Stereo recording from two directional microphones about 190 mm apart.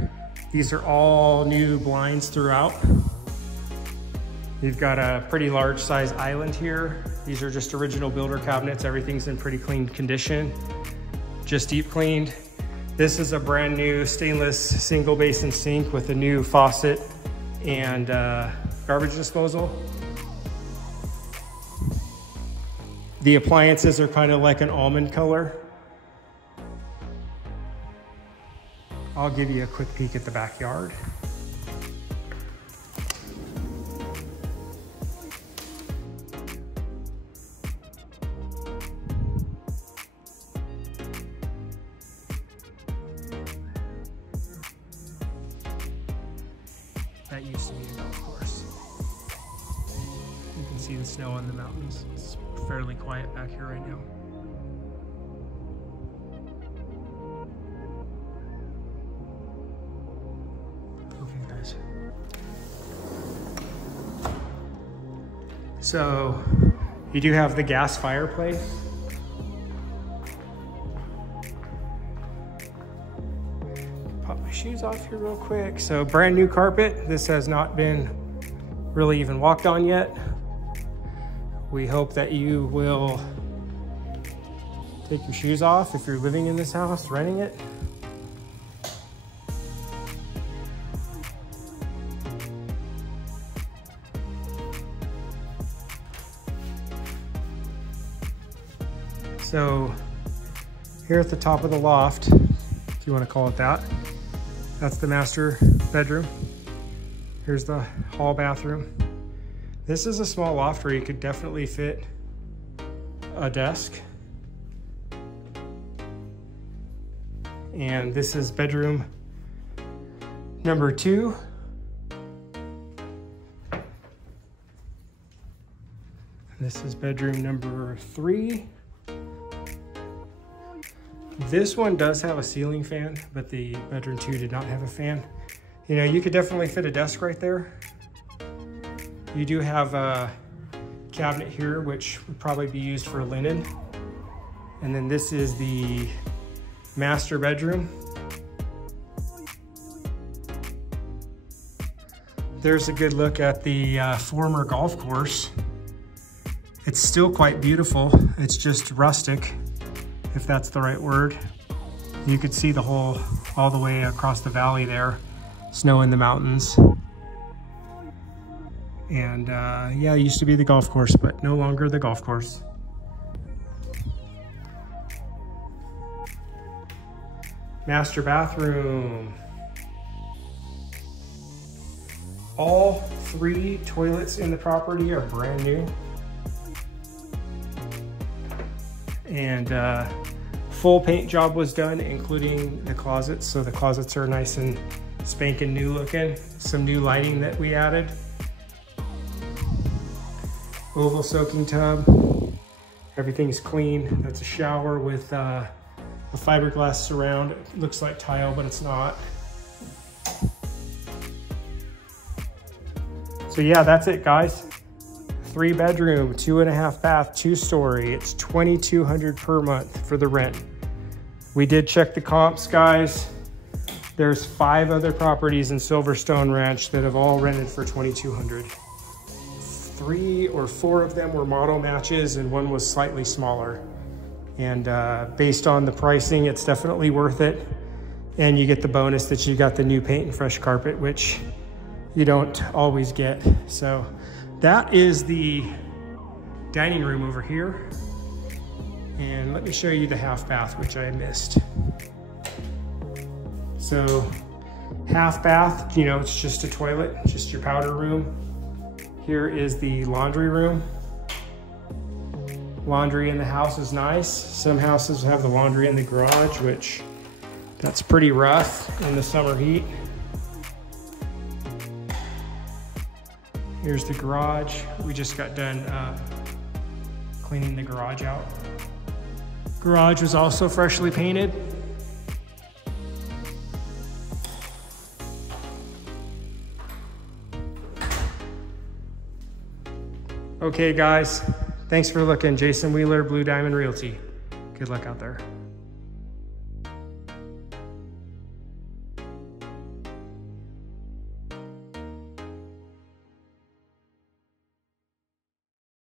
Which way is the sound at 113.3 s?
10° right (ahead or behind).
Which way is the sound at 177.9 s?
5° right (ahead or behind).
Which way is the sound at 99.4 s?
15° right (ahead or behind).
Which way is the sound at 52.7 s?
Centre (ahead or behind).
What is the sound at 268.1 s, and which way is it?
Speech, 50° left (ahead or behind).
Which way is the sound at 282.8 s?
Centre (ahead or behind).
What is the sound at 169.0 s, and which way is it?
A man's voice, 15° right (ahead or behind).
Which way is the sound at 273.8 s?
5° right (ahead or behind).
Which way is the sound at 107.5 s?
10° right (ahead or behind).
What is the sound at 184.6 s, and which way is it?
Speech, centre (ahead or behind).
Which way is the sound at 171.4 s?
10° right (ahead or behind).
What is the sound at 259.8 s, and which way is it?
Speech, 15° right (ahead or behind).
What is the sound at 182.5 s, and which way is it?
A man's voice, 15° right (ahead or behind).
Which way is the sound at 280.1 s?
25° right (ahead or behind).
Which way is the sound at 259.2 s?
Centre (ahead or behind).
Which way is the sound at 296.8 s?
Centre (ahead or behind).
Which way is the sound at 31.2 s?
Centre (ahead or behind).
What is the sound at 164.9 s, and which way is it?
A man's voice, 5° right (ahead or behind).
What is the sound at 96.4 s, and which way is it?
Music, centre (ahead or behind).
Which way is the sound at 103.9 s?
Centre (ahead or behind).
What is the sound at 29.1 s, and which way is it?
Speech, 20° right (ahead or behind).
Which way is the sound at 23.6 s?
30° right (ahead or behind).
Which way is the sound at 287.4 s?
Centre (ahead or behind).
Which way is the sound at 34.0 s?
Centre (ahead or behind).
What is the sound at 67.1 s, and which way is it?
Speech, 5° right (ahead or behind).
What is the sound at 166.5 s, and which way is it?
Speech, 20° right (ahead or behind).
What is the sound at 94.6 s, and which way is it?
Music, centre (ahead or behind).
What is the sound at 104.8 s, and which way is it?
Speech, 10° right (ahead or behind).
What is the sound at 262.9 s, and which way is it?
Speech, 15° right (ahead or behind).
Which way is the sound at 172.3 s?
15° left (ahead or behind).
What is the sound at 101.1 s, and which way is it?
Speech, 15° right (ahead or behind).